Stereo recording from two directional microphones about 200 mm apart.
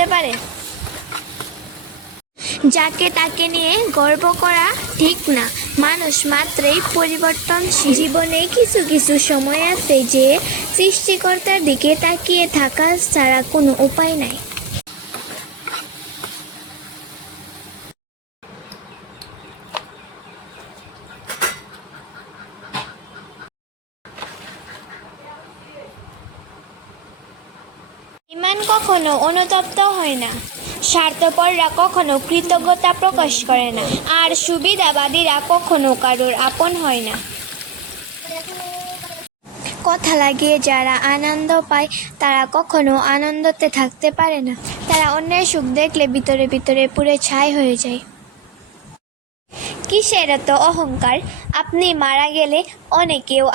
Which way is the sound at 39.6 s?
45° right (ahead or behind).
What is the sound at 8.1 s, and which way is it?
Speech, 45° right (ahead or behind).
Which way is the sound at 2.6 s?
50° right (ahead or behind).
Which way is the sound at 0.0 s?
35° right (ahead or behind).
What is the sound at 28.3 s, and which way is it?
A woman's voice, 30° right (ahead or behind).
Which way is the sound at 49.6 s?
40° right (ahead or behind).